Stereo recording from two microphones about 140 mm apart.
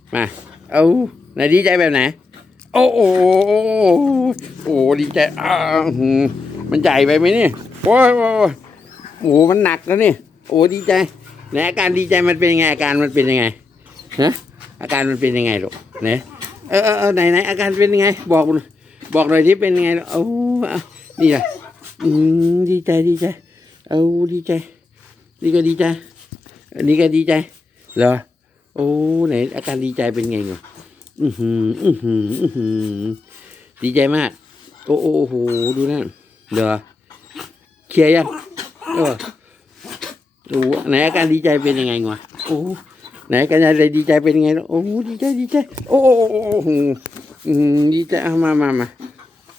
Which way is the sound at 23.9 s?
30° right (ahead or behind).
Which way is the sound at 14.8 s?
15° right (ahead or behind).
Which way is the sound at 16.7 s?
20° right (ahead or behind).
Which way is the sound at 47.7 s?
30° right (ahead or behind).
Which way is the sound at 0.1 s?
10° right (ahead or behind).